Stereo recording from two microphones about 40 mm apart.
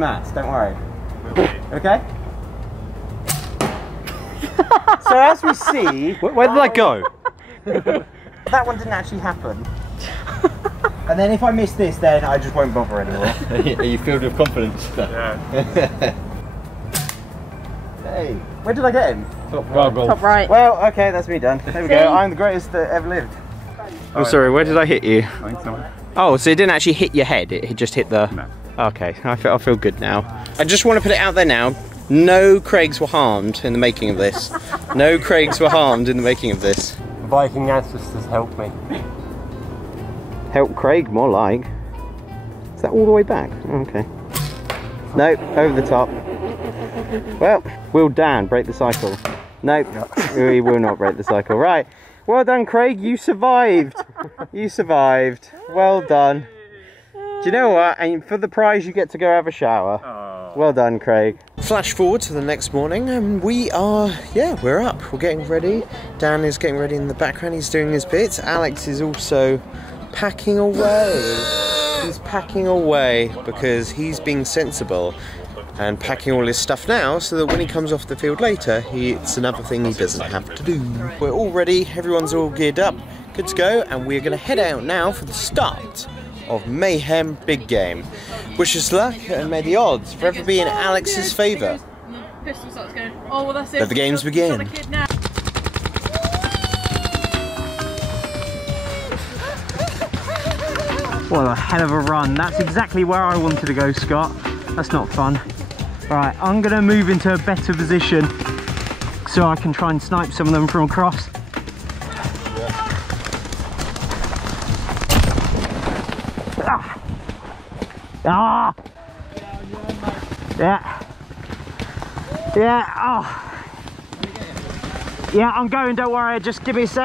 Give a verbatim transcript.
Mats, don't worry. Okay? Okay? So as we see... Where, where did that go? That one didn't actually happen. And then if I miss this, then I just won't bother anymore. Are you filled with confidence? Yeah. Hey, where did I get him? Top right. Top right. Well, okay, that's me done. There we go. I'm the greatest that ever lived. I'm sorry, where did I hit you? Oh, so it didn't actually hit your head, it just hit the... No. Okay, I feel, I feel good now. I just want to put it out there now, no Craigs were harmed in the making of this. No Craigs were harmed in the making of this. Viking ancestors helped me. Help Craig, more like. Is that all the way back? Okay. Nope, over the top. Well, will Dan break the cycle? Nope, he will not break the cycle. Right, well done Craig, you survived. You survived, well done. Do you know what, and for the prize you get to go have a shower. Oh. Well done Craig. Flash forward to the next morning and we are, yeah, we're up. We're getting ready. Dan is getting ready in the background, he's doing his bits. Alex is also packing away. He's packing away because he's being sensible and packing all his stuff now so that when he comes off the field later, he, it's another thing he doesn't have to do. We're all ready, everyone's all geared up, good to go, and we're going to head out now for the start of Mayhem Big Game. Wish us luck and may the odds forever be in Alex's favour. Let the games begin. What a hell of a run. That's exactly where I wanted to go, Scott. That's not fun. Right, I'm going to move into a better position so I can try and snipe some of them from across. Ah! Ah! Yeah. Yeah. Oh. Yeah, I'm going, don't worry, just give me a sec.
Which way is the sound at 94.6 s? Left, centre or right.
Centre.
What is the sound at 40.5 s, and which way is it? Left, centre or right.
Speech, centre.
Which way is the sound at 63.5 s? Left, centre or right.
Centre.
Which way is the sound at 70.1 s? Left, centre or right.
Centre.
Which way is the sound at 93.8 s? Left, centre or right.
Centre.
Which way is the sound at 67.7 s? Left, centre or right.
Centre.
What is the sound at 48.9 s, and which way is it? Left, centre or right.
Speech, centre.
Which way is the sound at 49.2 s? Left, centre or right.
Centre.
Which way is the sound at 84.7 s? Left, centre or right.
Centre.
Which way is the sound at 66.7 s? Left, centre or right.
Left.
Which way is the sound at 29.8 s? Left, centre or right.
Left.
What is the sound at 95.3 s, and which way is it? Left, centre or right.
Machine gun, right.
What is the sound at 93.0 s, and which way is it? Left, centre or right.
Speech, centre.